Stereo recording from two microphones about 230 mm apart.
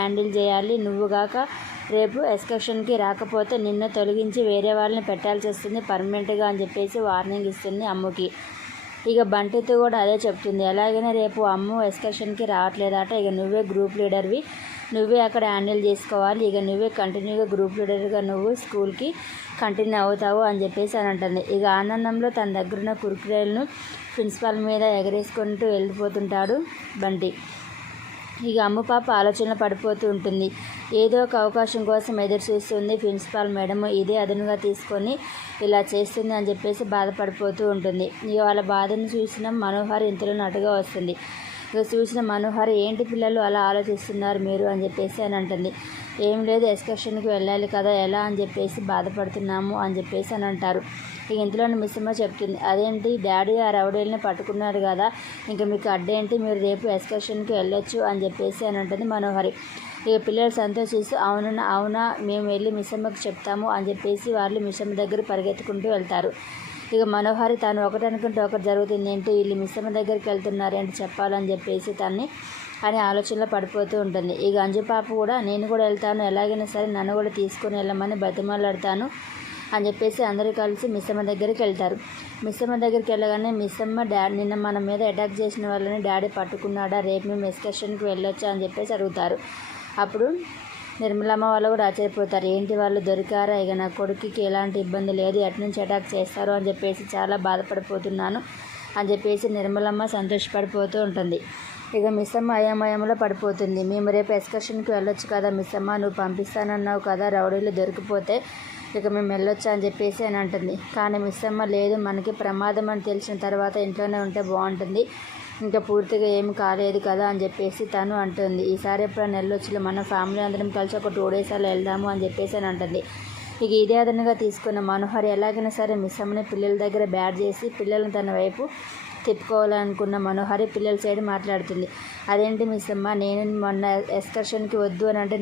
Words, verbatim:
Handle చేయాలి. నువ్వుగాక రేపు ఎక్స్కర్షన్కి రాకపోతే నిన్ను తొలగించి వేరే వాళ్ళని పెట్టాల్సి వస్తుంది పర్మనెంట్గా అని చెప్పేసి వార్నింగ్ ఇస్తుంది అమ్ముకి. ఇక బంటితో కూడా అదే చెప్తుంది. అలాగనే రేపు అమ్ము ఎక్స్కర్షన్కి రావట్లేదట, ఇక నువ్వే గ్రూప్ లీడర్వి, నువ్వే అక్కడ హ్యాండిల్ చేసుకోవాలి, ఇక నువ్వే కంటిన్యూగా గ్రూప్ లీడర్గా నువ్వు స్కూల్కి కంటిన్యూ అవుతావు అని చెప్పేసి అని అంటుంది. ఇక ఆనందంలో తన దగ్గరున్న కుర్కురేలను ప్రిన్సిపాల్ మీద ఎగరేసుకుంటూ వెళ్ళిపోతుంటాడు బంటి. ఇక అమ్ము పాప ఆలోచనలో పడిపోతూ ఉంటుంది. ఏదో ఒక అవకాశం కోసం ఎదురు చూస్తుంది ప్రిన్సిపాల్ మేడం, ఇదే అదనుగా తీసుకొని ఇలా చేస్తుంది అని చెప్పేసి బాధపడిపోతూ ఉంటుంది. ఇక వాళ్ళ బాధను చూసిన మనోహర్ ఇంతలో నటుగా వస్తుంది. ఇక చూసిన మనోహర్, ఏంటి పిల్లలు అలా ఆలోచిస్తున్నారు మీరు అని చెప్పేసి అని అంటుంది. ఏం లేదు, ఎక్స్కర్షన్కి వెళ్ళాలి కదా, ఎలా అని చెప్పేసి బాధపడుతున్నాము అని చెప్పేసి అని అంటారు. ఇక ఇంతలోని మిస్సమ్మ చెప్తుంది, అదేంటి డాడీ ఆ రౌడీల్ని పట్టుకున్నారు కదా, ఇంకా మీకు అడ్డేంటి, మీరు రేపు ఎక్స్కర్షన్కి వెళ్ళొచ్చు అని చెప్పేసి అని అంటుంది మనోహరి. ఇక పిల్లలు సంతోషిస్తూ అవునా అవునా మేము వెళ్ళి మిస్సమ్మకి చెప్తాము అని చెప్పేసి వాళ్ళు మిస్సమ్మ దగ్గర పరిగెత్తుకుంటూ వెళ్తారు. ఇక మనోహరి తాను ఒకటి అనుకుంటే ఒకటి జరుగుతుంది, ఏంటి వీళ్ళు మిస్సమ్మ దగ్గరికి వెళ్తున్నారు ఏంటి చెప్పాలని చెప్పేసి తన్ని అని ఆలోచనలో పడిపోతూ ఉంటుంది. ఇక అంజు పాప కూడా నేను కూడా వెళ్తాను, ఎలాగైనా సరే నన్ను కూడా తీసుకొని వెళ్ళమని బతిమాలాడతాను అని చెప్పేసి అందరూ కలిసి మిస్సమ్మ దగ్గరికి వెళ్తారు. మిస్సమ్మ దగ్గరికి వెళ్ళగానే మిస్సమ్మ డాడీ నిన్న మన మీద అటాక్ చేసిన వాళ్ళని డాడీ పట్టుకున్నాడా, రేపు మేము ఎక్స్కర్షన్కి వెళ్ళొచ్చా అని చెప్పేసి అడుగుతారు. అప్పుడు నిర్మలమ్మ వాళ్ళు కూడా ఆశ్చర్యపోతారు, ఏంటి వాళ్ళు దొరికారా, ఇక నా కొడుకుకి ఎలాంటి ఇబ్బంది లేదు, ఎట్నుంచి అటాక్ చేస్తారు అని చెప్పేసి చాలా బాధపడిపోతున్నాను అని చెప్పేసి నిర్మలమ్మ సంతోషపడిపోతూ ఉంటుంది. ఇక మిస్సమ్మ అయోమయంలో పడిపోతుంది. మేము రేపు ఎక్స్కర్షన్కి వెళ్ళొచ్చు కదా మిస్సమ్మ, నువ్వు పంపిస్తానన్నావు కదా, రౌడీలు దొరికిపోతే ఇక మేము వెళ్ళొచ్చా అని చెప్పేసి అని అంటుంది. కానీ మిస్సమ్మ లేదు, మనకి ప్రమాదం అని తెలిసిన తర్వాత ఇంట్లోనే ఉంటే బాగుంటుంది, ఇంకా పూర్తిగా ఏమి కాలేదు కదా అని చెప్పేసి తను అంటుంది. ఈసారి ఎప్పుడైనా వెళ్ళొచ్చులే, మన ఫ్యామిలీ అందరం కలిసి ఒక టూ డేస్ అలా వెళ్దాము అని చెప్పేసి అని అంటుంది. ఇక ఇదే అదనంగా తీసుకున్న మనోహర్ ఎలాగైనా సరే మిస్సమ్మని పిల్లల దగ్గర బ్యాట్ చేసి పిల్లల్ని తన వైపు తిప్పుకోవాలనుకున్న మనోహరి పిల్లల సైడ్ మాట్లాడుతుంది. అదేంటి మిస్సమ్మ, నేను మొన్న ఎక్స్కర్షన్కి వద్దు అని అంటే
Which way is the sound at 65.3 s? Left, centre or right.
Centre.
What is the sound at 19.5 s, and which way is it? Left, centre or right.
A woman's voice, centre.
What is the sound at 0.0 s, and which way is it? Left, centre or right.
A woman's voice, centre.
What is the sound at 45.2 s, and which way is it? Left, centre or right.
A woman's voice, centre.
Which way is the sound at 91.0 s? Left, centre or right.
Centre.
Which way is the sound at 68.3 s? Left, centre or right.
Centre.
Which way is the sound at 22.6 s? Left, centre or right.
Centre.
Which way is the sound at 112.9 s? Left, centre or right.
Centre.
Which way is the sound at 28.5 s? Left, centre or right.
Centre.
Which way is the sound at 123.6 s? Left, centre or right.
Centre.